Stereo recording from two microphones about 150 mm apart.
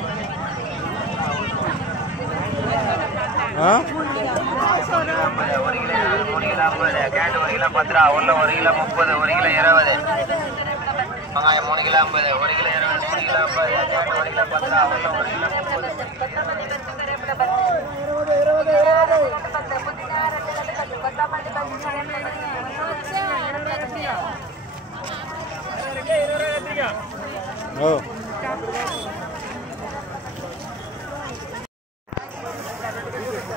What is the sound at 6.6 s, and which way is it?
Speech, 5° left (ahead or behind).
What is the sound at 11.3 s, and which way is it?
Speech, 30° right (ahead or behind).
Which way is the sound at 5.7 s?
10° left (ahead or behind).